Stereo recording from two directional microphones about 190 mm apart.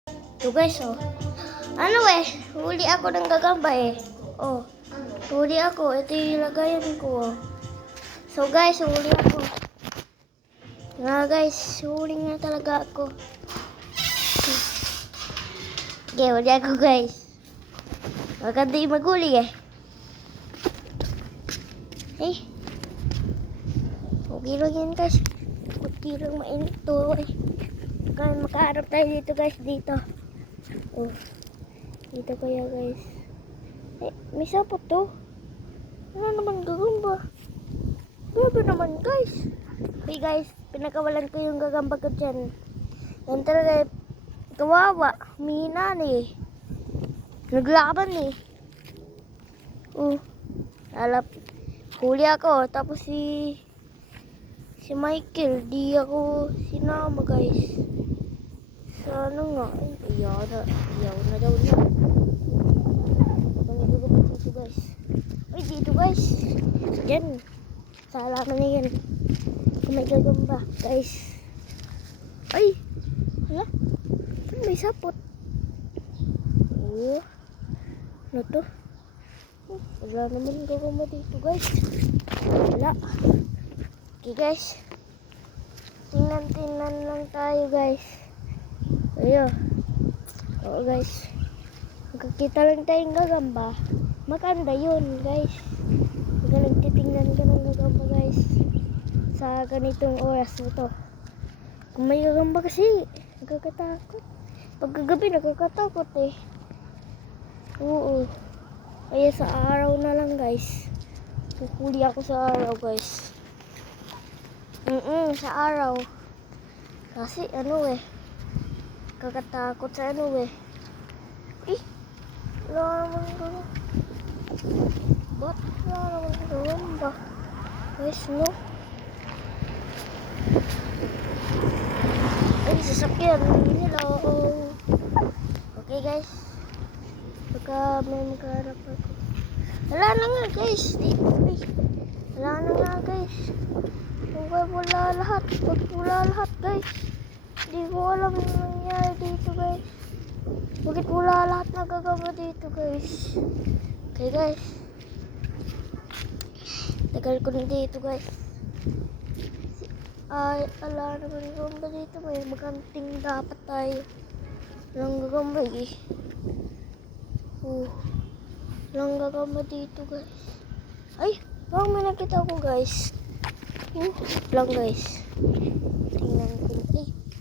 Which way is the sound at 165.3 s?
5° left (ahead or behind).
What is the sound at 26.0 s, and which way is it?
Speech, 10° right (ahead or behind).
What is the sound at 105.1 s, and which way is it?
Speech, 55° left (ahead or behind).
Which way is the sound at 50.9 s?
5° right (ahead or behind).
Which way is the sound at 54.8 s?
Centre (ahead or behind).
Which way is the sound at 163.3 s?
5° left (ahead or behind).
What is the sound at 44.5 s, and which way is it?
A child's voice, 10° left (ahead or behind).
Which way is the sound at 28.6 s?
45° left (ahead or behind).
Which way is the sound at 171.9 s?
5° right (ahead or behind).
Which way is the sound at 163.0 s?
10° right (ahead or behind).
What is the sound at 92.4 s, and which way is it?
Speech, 45° left (ahead or behind).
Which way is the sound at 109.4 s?
50° left (ahead or behind).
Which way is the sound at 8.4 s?
5° left (ahead or behind).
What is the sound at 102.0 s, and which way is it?
Speech, 55° left (ahead or behind).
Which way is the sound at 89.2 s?
55° left (ahead or behind).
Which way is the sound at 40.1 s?
10° left (ahead or behind).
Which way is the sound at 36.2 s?
30° left (ahead or behind).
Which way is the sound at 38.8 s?
10° right (ahead or behind).